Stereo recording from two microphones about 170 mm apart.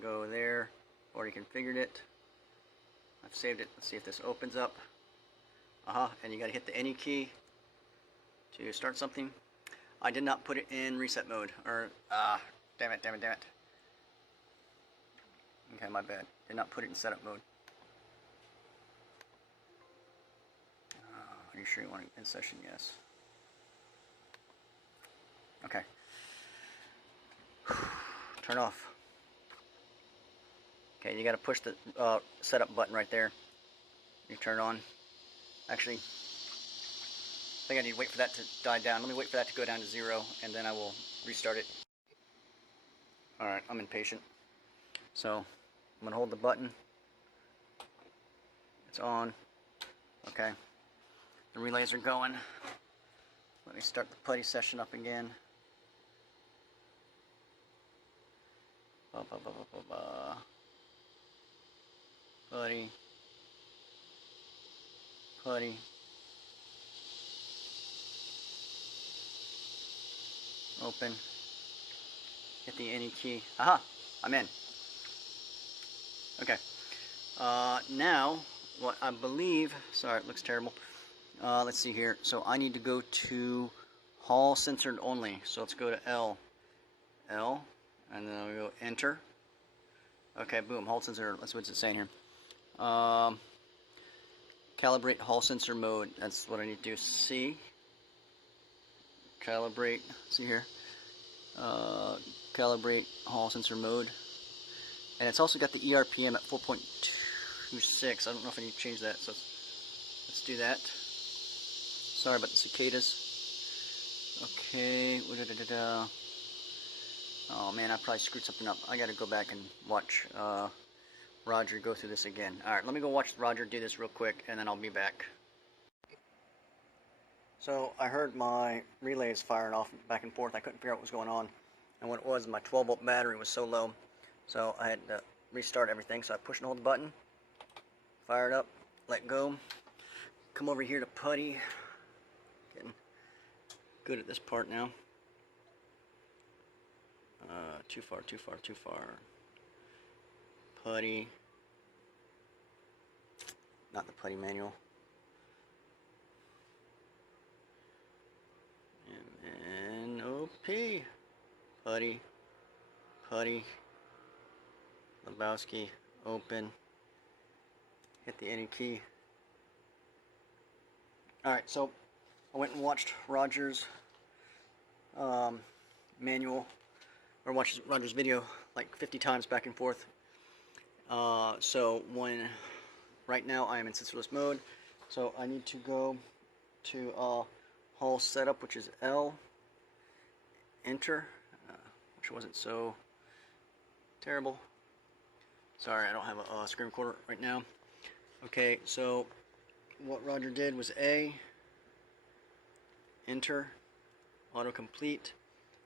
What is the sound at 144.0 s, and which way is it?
Speech, 40° left (ahead or behind).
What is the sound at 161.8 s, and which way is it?
A man's voice, 30° left (ahead or behind).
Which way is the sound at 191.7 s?
10° left (ahead or behind).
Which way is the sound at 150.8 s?
30° left (ahead or behind).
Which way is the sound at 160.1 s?
30° left (ahead or behind).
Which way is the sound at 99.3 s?
Centre (ahead or behind).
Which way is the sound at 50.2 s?
15° left (ahead or behind).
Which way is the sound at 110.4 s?
10° left (ahead or behind).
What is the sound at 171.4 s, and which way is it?
A man's voice, 25° left (ahead or behind).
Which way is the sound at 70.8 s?
15° left (ahead or behind).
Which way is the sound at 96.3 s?
15° left (ahead or behind).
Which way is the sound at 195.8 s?
10° left (ahead or behind).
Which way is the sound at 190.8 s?
15° left (ahead or behind).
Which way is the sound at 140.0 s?
30° left (ahead or behind).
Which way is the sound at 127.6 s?
10° left (ahead or behind).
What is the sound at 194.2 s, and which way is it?
Speech, 5° left (ahead or behind).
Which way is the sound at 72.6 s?
10° left (ahead or behind).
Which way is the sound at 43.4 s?
10° left (ahead or behind).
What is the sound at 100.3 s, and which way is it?
Speech, 20° left (ahead or behind).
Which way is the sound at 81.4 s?
15° left (ahead or behind).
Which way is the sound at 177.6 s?
35° left (ahead or behind).